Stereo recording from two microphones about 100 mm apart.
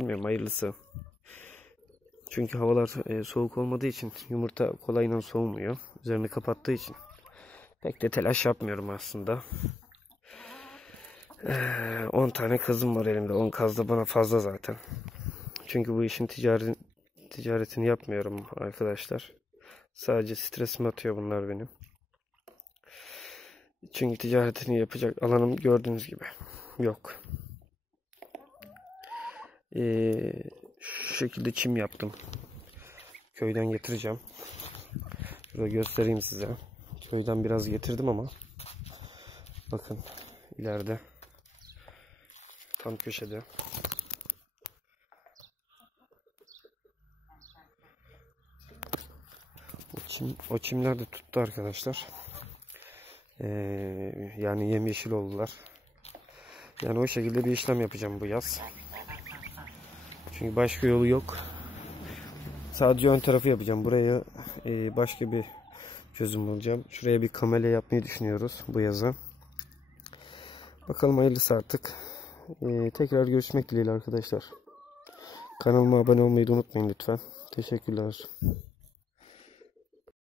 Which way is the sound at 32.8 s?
20° right (ahead or behind).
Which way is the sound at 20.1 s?
Centre (ahead or behind).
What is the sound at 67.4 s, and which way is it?
Speech, 25° left (ahead or behind).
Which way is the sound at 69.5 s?
55° left (ahead or behind).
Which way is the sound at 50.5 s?
20° right (ahead or behind).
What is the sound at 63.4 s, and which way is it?
Speech, 60° left (ahead or behind).